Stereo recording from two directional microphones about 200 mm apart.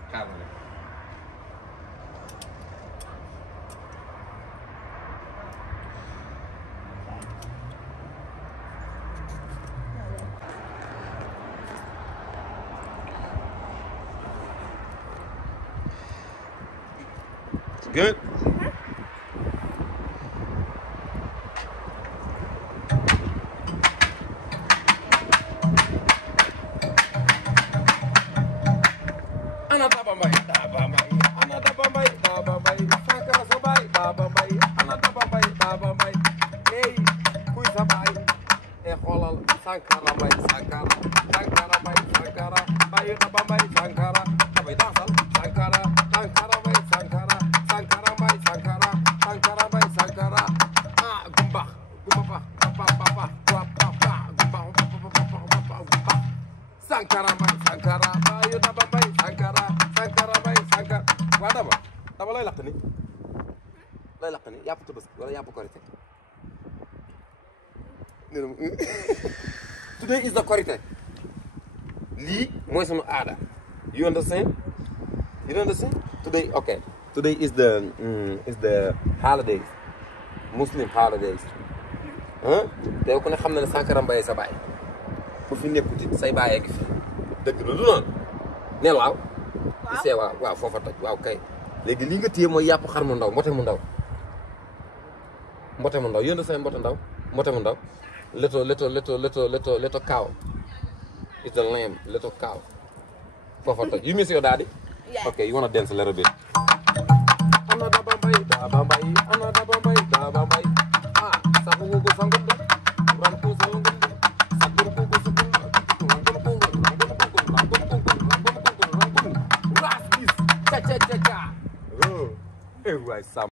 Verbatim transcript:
ข้ามเลยGood? Mm-hmm. Another bambai, da bambai, another bambai, da bambai, faca sabai, da bambai, another bambai, da bambai. Ei, coisa vai. É rola, sankara vai, sankara, sankara vai, sankara, vai da bambai, sankara, vai da sal, sankara, sankara vai, sankara. Sankara vai, Sankara, Sankara vai, Sankara. Ah, gumba, gumba, gumba, gumba, gumba, gumba, gumba, gumba. Sankara vai, Sankara, vai da bambai, Sankara, Sankara vai, Sankara. Guarda ba, tava lá laqni. Lá laqni, ya puto bas, wala ya puto korite. Today is the korite. Li moy sama aada. You understand? You understand? Today, okay. Today is the um, is the holidays, Muslim holidays. Huh? Te ko ne xam na Sankara Mbaye sa baay. Bu fi nekkuti say baay ak fi. Dëgg la du noonu. Ne waaw. Di see waaw waaw foofa toj waaw kay. Léegi li nga téye mooy yàpp xar mu ndaw mbote mu ndaw. Mbote mu ndaw yënd say mbote ndaw mbote mu ndaw. Little little little little little little cow. It's a lamb, little cow. Foofa toj. You miss your daddy? Yeah. Okay, you wanna dance a little bit? Another bambai, da bambai, another bambai, da bambai. Ah, sabu go sangundo, rampu sangundo, sabu go go sangundo, sangundo, sangundo, sangundo, sangundo, rastis, cha cha cha cha. Oh, eh, right, Sam.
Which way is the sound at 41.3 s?
10° left (ahead or behind).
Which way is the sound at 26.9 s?
50° left (ahead or behind).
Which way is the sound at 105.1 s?
Centre (ahead or behind).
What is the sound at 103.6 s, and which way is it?
A man's voice, 20° left (ahead or behind).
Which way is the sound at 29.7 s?
45° left (ahead or behind).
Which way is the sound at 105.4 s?
20° left (ahead or behind).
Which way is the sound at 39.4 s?
10° left (ahead or behind).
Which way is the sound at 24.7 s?
50° left (ahead or behind).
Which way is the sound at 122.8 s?
10° left (ahead or behind).